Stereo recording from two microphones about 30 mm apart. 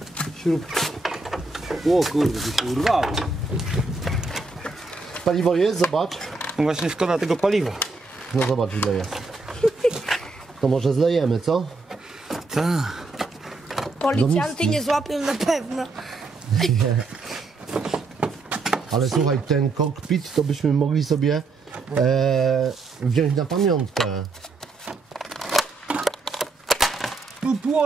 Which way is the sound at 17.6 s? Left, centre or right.
Centre.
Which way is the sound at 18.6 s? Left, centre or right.
Centre.